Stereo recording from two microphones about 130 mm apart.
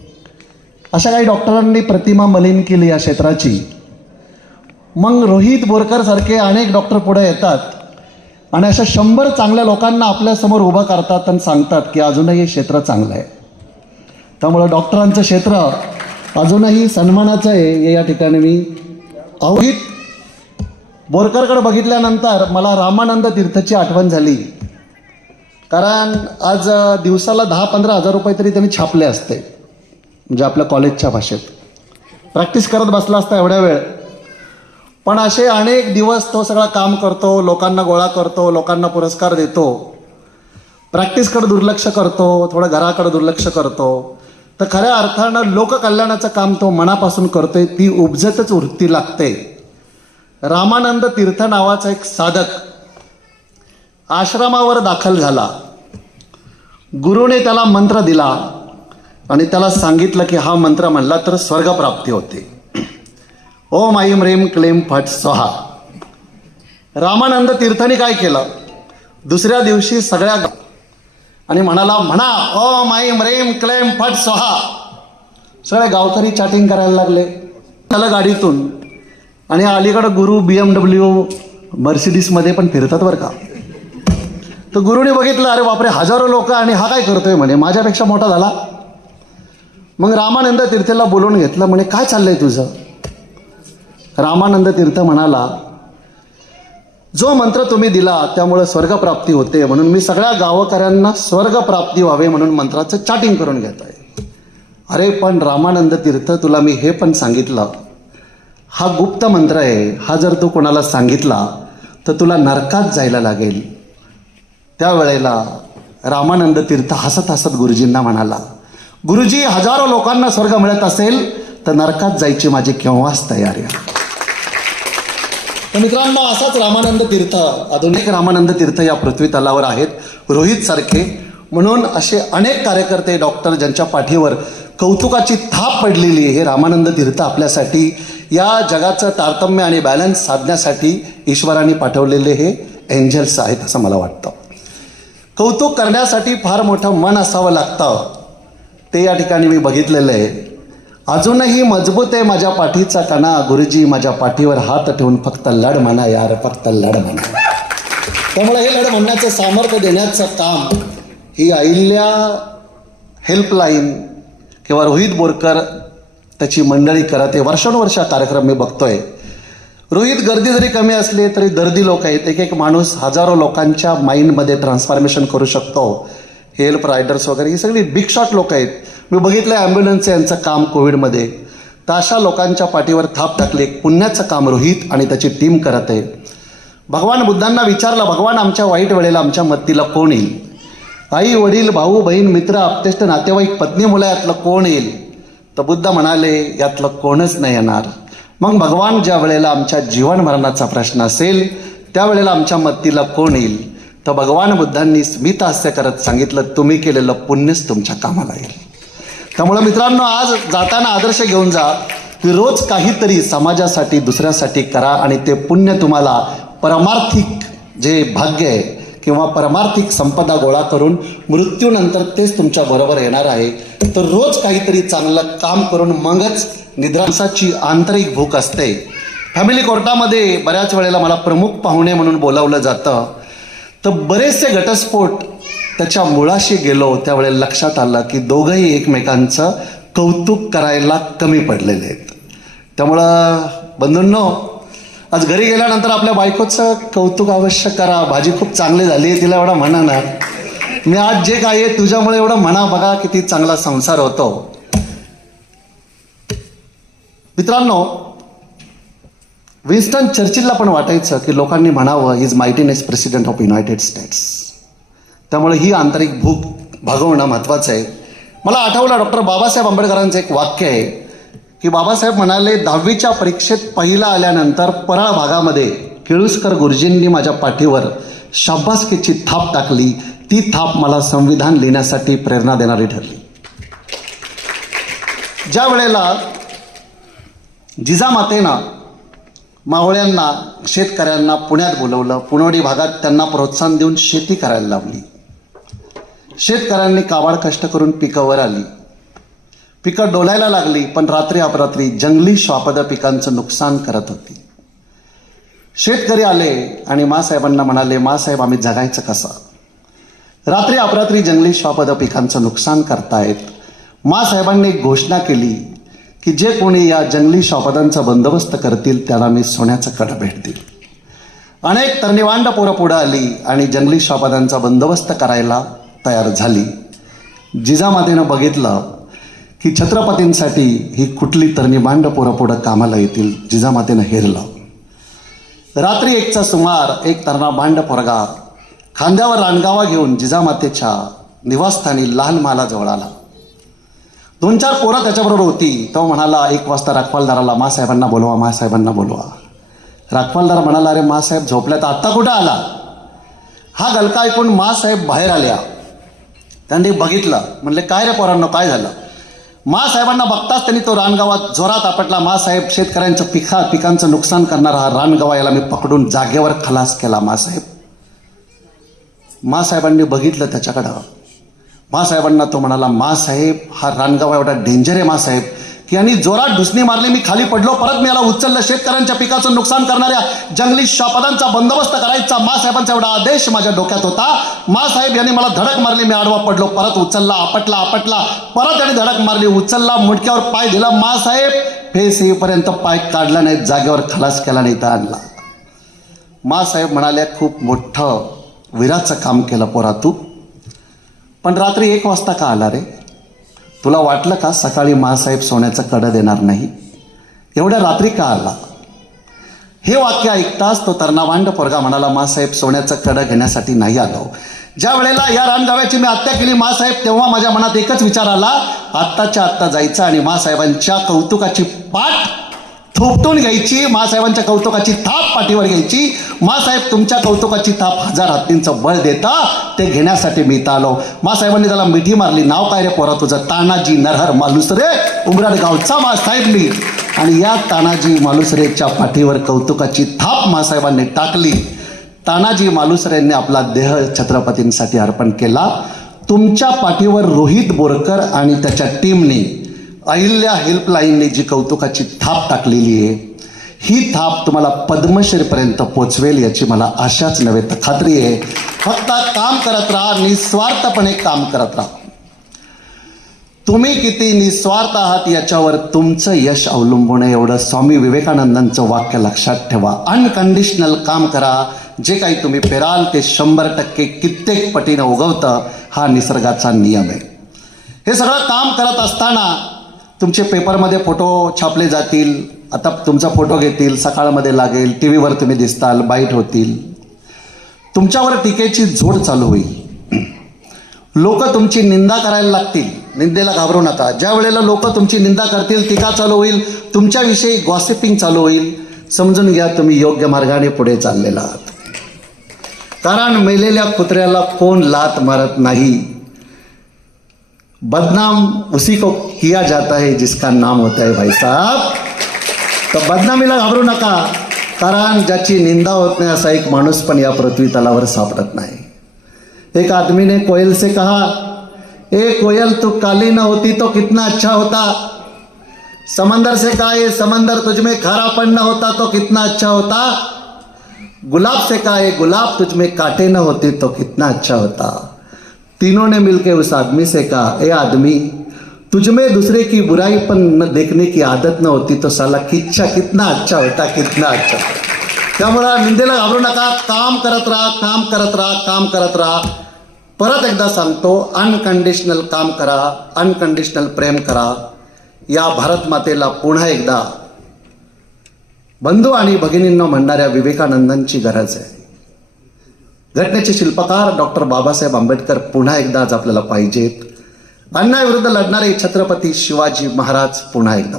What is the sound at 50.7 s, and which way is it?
A man's voice, 20° left (ahead or behind).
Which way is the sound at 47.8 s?
25° left (ahead or behind).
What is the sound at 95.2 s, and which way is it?
A man's voice, 25° left (ahead or behind).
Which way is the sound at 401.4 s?
30° left (ahead or behind).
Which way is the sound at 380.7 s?
30° left (ahead or behind).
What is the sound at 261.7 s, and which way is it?
A man's voice, 25° left (ahead or behind).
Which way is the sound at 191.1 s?
20° left (ahead or behind).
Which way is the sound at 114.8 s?
25° left (ahead or behind).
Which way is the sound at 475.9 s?
30° left (ahead or behind).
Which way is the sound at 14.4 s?
15° left (ahead or behind).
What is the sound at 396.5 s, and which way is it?
A man's voice, 25° left (ahead or behind).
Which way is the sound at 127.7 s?
75° left (ahead or behind).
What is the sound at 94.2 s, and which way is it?
A man's voice, 25° left (ahead or behind).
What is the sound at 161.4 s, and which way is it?
Speech, 75° left (ahead or behind).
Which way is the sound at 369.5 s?
30° left (ahead or behind).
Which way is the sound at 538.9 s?
30° left (ahead or behind).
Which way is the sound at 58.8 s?
5° left (ahead or behind).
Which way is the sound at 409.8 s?
30° left (ahead or behind).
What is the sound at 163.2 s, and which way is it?
A man's voice, 30° left (ahead or behind).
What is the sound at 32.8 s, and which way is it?
A man's voice, 20° left (ahead or behind).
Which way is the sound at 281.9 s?
20° left (ahead or behind).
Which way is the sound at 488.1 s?
25° left (ahead or behind).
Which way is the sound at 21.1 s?
25° left (ahead or behind).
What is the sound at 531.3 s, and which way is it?
A man's voice, 25° left (ahead or behind).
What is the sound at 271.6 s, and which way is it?
A man's voice, 15° left (ahead or behind).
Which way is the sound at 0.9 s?
15° left (ahead or behind).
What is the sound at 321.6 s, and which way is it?
A man's voice, 25° left (ahead or behind).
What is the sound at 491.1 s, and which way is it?
A man's voice, 30° left (ahead or behind).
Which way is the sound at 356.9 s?
30° left (ahead or behind).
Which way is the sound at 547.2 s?
30° left (ahead or behind).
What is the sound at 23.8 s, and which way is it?
A man's voice, 20° left (ahead or behind).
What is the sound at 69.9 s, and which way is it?
A man's voice, 20° left (ahead or behind).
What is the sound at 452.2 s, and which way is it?
A man's voice, 25° left (ahead or behind).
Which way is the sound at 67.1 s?
20° left (ahead or behind).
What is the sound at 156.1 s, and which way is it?
A man's voice, 90° left.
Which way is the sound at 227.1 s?
20° left (ahead or behind).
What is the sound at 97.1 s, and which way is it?
A man's voice, 30° left (ahead or behind).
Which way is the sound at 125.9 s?
55° left (ahead or behind).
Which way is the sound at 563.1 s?
30° left (ahead or behind).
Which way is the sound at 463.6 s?
30° left (ahead or behind).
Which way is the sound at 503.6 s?
25° left (ahead or behind).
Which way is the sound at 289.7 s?
25° left (ahead or behind).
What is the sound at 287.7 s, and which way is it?
A man's voice, 20° left (ahead or behind).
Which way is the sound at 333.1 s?
30° left (ahead or behind).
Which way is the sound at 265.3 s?
25° left (ahead or behind).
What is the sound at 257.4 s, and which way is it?
A man's voice, 25° left (ahead or behind).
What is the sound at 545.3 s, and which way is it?
A man's voice, 20° left (ahead or behind).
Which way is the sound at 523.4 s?
30° left (ahead or behind).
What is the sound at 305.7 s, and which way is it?
A man's voice, 25° left (ahead or behind).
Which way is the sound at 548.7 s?
25° left (ahead or behind).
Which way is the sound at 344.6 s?
30° left (ahead or behind).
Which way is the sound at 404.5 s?
30° left (ahead or behind).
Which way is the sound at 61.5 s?
15° left (ahead or behind).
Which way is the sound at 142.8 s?
25° left (ahead or behind).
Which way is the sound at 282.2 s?
30° left (ahead or behind).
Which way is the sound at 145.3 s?
30° left (ahead or behind).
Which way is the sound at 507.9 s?
25° left (ahead or behind).